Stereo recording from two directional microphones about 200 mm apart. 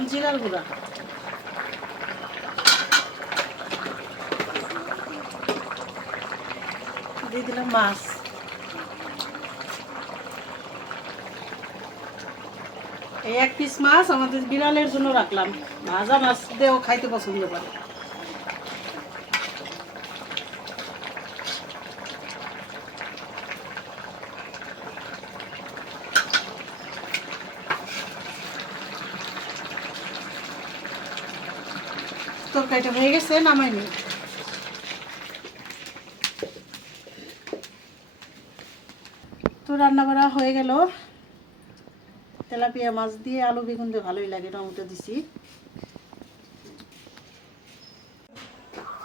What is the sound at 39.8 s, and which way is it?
Speech, 10° left (ahead or behind).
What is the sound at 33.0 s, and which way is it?
A woman's voice, 20° left (ahead or behind).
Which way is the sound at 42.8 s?
10° left (ahead or behind).